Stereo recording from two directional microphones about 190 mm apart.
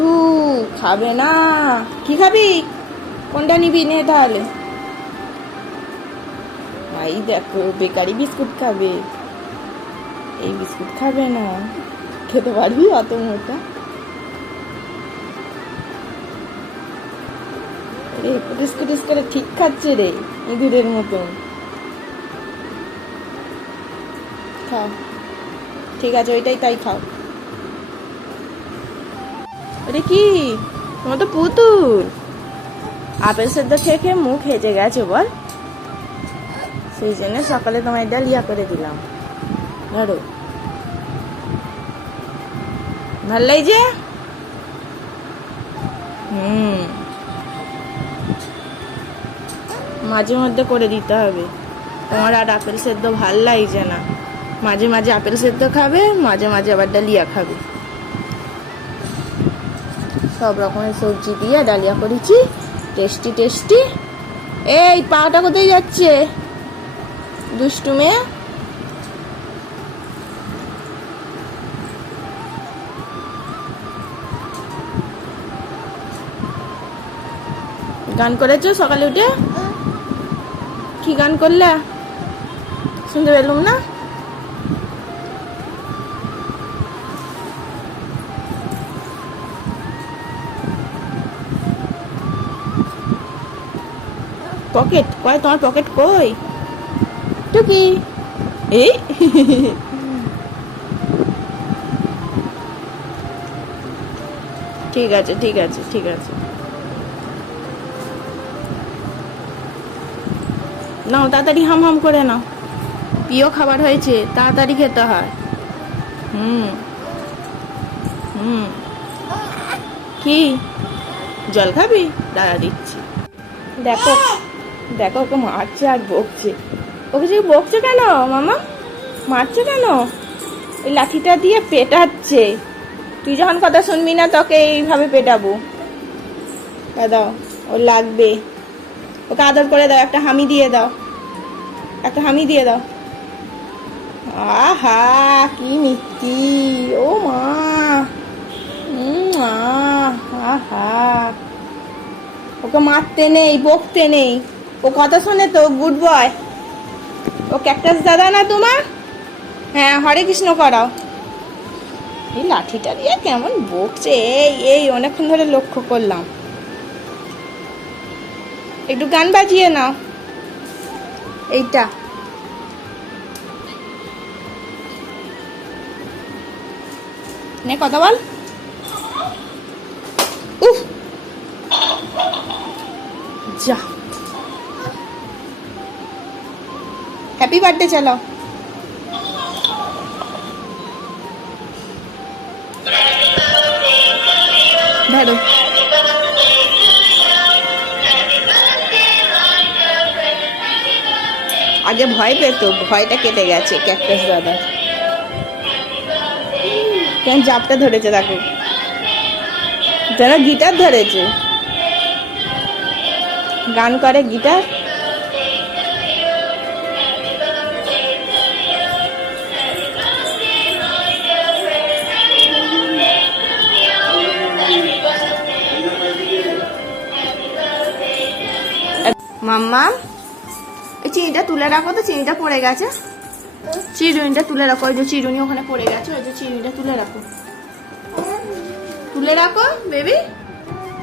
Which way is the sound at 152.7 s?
20° left (ahead or behind).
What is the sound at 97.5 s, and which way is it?
Speech, 20° left (ahead or behind).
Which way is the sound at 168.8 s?
Centre (ahead or behind).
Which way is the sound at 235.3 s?
25° left (ahead or behind).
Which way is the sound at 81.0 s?
30° left (ahead or behind).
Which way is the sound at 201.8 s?
10° left (ahead or behind).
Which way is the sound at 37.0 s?
15° left (ahead or behind).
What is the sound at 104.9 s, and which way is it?
Speech, 35° left (ahead or behind).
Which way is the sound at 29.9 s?
5° left (ahead or behind).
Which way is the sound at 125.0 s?
5° left (ahead or behind).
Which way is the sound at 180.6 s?
Centre (ahead or behind).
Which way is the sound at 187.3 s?
15° right (ahead or behind).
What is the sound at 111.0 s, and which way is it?
Speech, 35° left (ahead or behind).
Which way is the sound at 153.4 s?
30° left (ahead or behind).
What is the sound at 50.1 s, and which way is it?
Speech, 25° left (ahead or behind).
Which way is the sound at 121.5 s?
35° left (ahead or behind).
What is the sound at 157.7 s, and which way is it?
A woman's voice, 10° left (ahead or behind).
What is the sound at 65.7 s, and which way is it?
A woman's voice, 25° left (ahead or behind).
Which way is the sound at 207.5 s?
20° left (ahead or behind).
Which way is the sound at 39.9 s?
25° left (ahead or behind).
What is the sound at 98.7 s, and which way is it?
Speech, 30° left (ahead or behind).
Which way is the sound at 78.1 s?
20° left (ahead or behind).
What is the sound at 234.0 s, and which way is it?
A woman's voice, centre (ahead or behind).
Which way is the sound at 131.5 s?
5° left (ahead or behind).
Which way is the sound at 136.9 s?
35° left (ahead or behind).